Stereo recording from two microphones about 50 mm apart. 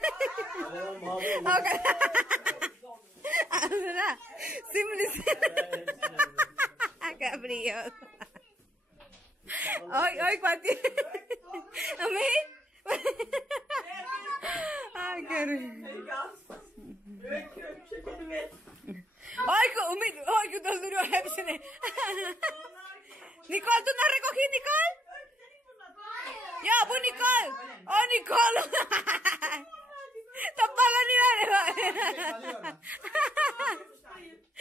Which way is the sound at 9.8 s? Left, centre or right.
Right.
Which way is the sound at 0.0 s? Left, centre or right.
Centre.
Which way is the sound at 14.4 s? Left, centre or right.
Right.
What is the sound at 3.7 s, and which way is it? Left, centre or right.
Laughter, right.